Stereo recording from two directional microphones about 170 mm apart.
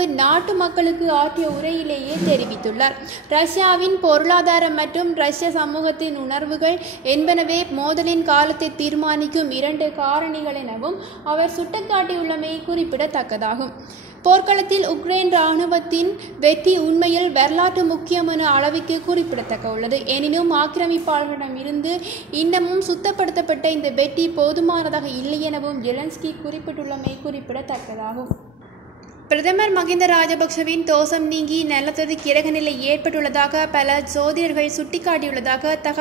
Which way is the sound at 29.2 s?
40° right (ahead or behind).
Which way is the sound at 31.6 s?
45° right (ahead or behind).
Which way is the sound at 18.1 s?
40° right (ahead or behind).